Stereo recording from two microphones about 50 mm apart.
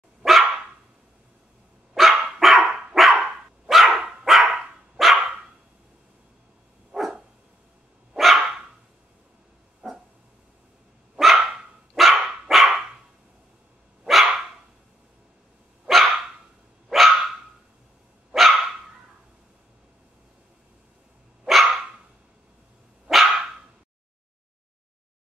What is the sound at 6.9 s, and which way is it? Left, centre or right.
Dog, centre.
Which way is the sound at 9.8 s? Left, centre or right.
Centre.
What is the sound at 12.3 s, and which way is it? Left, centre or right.
Dog, centre.